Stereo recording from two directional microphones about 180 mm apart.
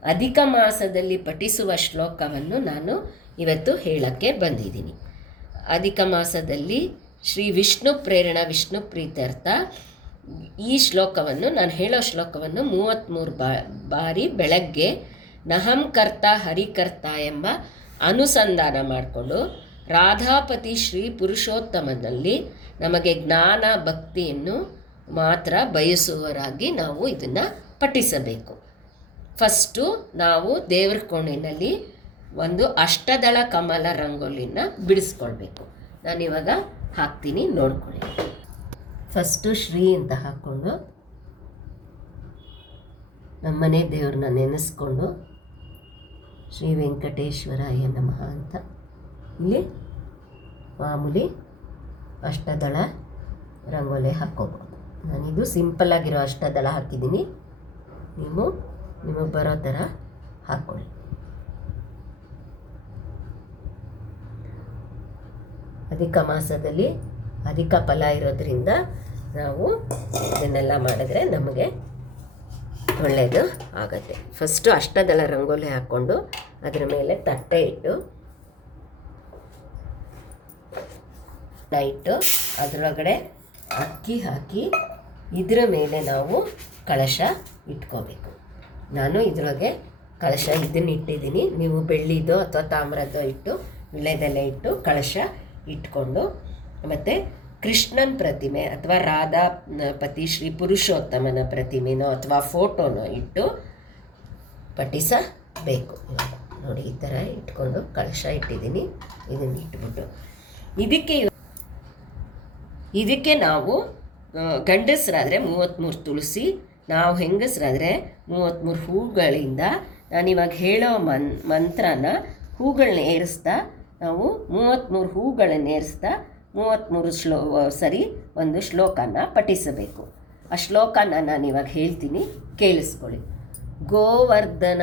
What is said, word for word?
ಅಧಿಕ ಮಾಸದಲ್ಲಿ ಪಠಿಸುವ ಶ್ಲೋಕವನ್ನು ನಾನು ಇವತ್ತು ಹೇಳಕ್ಕೆ ಬಂದಿದ್ದೀನಿ. ಅಧಿಕ ಮಾಸದಲ್ಲಿ ಶ್ರೀ ವಿಷ್ಣು ಪ್ರೇರಣ ವಿಷ್ಣು ಪ್ರೀತ್ಯರ್ಥ ಈ ಶ್ಲೋಕವನ್ನು ನಾನು ಹೇಳೋ ಶ್ಲೋಕವನ್ನು ಮೂವತ್ತ್ಮೂರು ಬಾ ಬಾರಿ ಬೆಳಗ್ಗೆ ನಹಂ ಕರ್ತ ಹರಿಕರ್ತ ಎಂಬ ಅನುಸಂಧಾನ ಮಾಡಿಕೊಂಡು ರಾಧಾಪತಿ ಶ್ರೀ ಪುರುಷೋತ್ತಮನಲ್ಲಿ ನಮಗೆ ಜ್ಞಾನ ಭಕ್ತಿಯನ್ನು ಮಾತ್ರ ಬಯಸುವವರಾಗಿ ನಾವು ಇದನ್ನು ಪಠಿಸಬೇಕು. ಫಸ್ಟು ನಾವು ದೇವರ ಕೋಣೆಯಲ್ಲಿ ಒಂದು ಅಷ್ಟದಳ ಕಮಲ ರಂಗೋಲಿನ ಬಿಡಿಸ್ಕೊಳ್ಬೇಕು. ನಾನಿವಾಗ ಹಾಕ್ತೀನಿ, ನೋಡ್ಕೊಳ್ಳಿ. ಫಸ್ಟು ಶ್ರೀ ಅಂತ ಹಾಕ್ಕೊಂಡು ನಮ್ಮನೆ ದೇವ್ರನ್ನ ನೆನೆಸ್ಕೊಂಡು ಶ್ರೀ ವೆಂಕಟೇಶ್ವರಾಯ ನಮಃ ಅಂತ ಇಲ್ಲಿ ಮಾಮೂಲಿ ಅಷ್ಟದಳ ರಂಗೋಲಿ ಹಾಕ್ಕೋಬೋದು. ನಾನಿದು ಸಿಂಪಲ್ಲಾಗಿರೋ ಅಷ್ಟದಳ ಹಾಕಿದ್ದೀನಿ, ನೀವು ನಿಮಗೆ ಬರೋ ಥರ ಹಾಕ್ಕೊಳ್ಳಿ. ಅಧಿಕ ಮಾಸದಲ್ಲಿ ಅಧಿಕ ಫಲ ಇರೋದ್ರಿಂದ ನಾವು ಇದನ್ನೆಲ್ಲ ಮಾಡಿದ್ರೆ ನಮಗೆ ಒಳ್ಳೆಯದು ಆಗುತ್ತೆ. ಫಸ್ಟು ಅಷ್ಟದಳ ರಂಗೋಲಿ ಹಾಕ್ಕೊಂಡು ಅದರ ಮೇಲೆ ತಟ್ಟೆ ಇಟ್ಟು ಇಟ್ಟು ಅದರೊಳಗಡೆ ಅಕ್ಕಿ ಹಾಕಿ ಇದರ ಮೇಲೆ ನಾವು ಕಳಶ ಇಟ್ಕೋಬೇಕು. ನಾನು ಇದರೊಳಗೆ ಕಳಶ ಇದನ್ನು ಇಟ್ಟಿದ್ದೀನಿ. ನೀವು ಬೆಳ್ಳಿದೋ ಅಥವಾ ತಾಮ್ರದ್ದೋ ಇಟ್ಟು ವಿಳ್ಯದೆಲೆ ಇಟ್ಟು ಕಳಶ ಇಟ್ಕೊಂಡು ಮತ್ತು ಕೃಷ್ಣನ ಪ್ರತಿಮೆ ಅಥವಾ ರಾಧಾಪತಿ ಶ್ರೀ ಪುರುಷೋತ್ತಮನ ಪ್ರತಿಮೆನೋ ಅಥವಾ ಫೋಟೋನೋ ಇಟ್ಟು ಪಠಿಸಬೇಕು. ನೋಡಿ, ಈ ಥರ ಇಟ್ಕೊಂಡು ಕಳಶ ಇಟ್ಟಿದ್ದೀನಿ. ಇದನ್ನು ಇಟ್ಬಿಟ್ಟು ಇದಕ್ಕೆ ಇದಕ್ಕೆ ನಾವು ಗಂಡಸರಾದರೆ ಮೂವತ್ತ್ಮೂರು ತುಳಸಿ, ನಾವು ಹೆಂಗಸರಾದರೆ ಮೂವತ್ತ್ಮೂರು ಹೂಗಳಿಂದ ನಾನಿವಾಗ ಹೇಳೋ ಮನ್ ಮಂತ್ರನ ಹೂಗಳನ್ನ ಏರಿಸ್ತಾ ನಾವು ಮೂವತ್ತ್ಮೂರು ಹೂಗಳನ್ನ ಏರಿಸ್ತಾ ಮೂವತ್ತ್ಮೂರು ಶ್ಲೋ ಸರಿ ಒಂದು ಶ್ಲೋಕನ ಪಠಿಸಬೇಕು. ಆ ಶ್ಲೋಕನ ನಾನಿವಾಗ ಹೇಳ್ತೀನಿ, ಕೇಳಿಸ್ಕೊಳ್ಳಿ. ಗೋವರ್ಧನ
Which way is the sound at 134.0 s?
65° left (ahead or behind).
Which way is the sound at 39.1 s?
80° left.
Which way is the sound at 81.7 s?
55° left (ahead or behind).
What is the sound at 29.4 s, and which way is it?
Speech, 60° left (ahead or behind).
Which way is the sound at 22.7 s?
55° left (ahead or behind).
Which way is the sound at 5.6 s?
50° left (ahead or behind).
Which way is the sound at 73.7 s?
60° left (ahead or behind).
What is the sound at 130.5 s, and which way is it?
A woman's voice, 60° left (ahead or behind).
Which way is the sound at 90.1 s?
60° left (ahead or behind).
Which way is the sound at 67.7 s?
65° left (ahead or behind).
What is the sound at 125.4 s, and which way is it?
Speech, 65° left (ahead or behind).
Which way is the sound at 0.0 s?
60° left (ahead or behind).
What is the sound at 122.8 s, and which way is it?
Music, 65° left (ahead or behind).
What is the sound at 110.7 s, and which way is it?
Speech, 60° left (ahead or behind).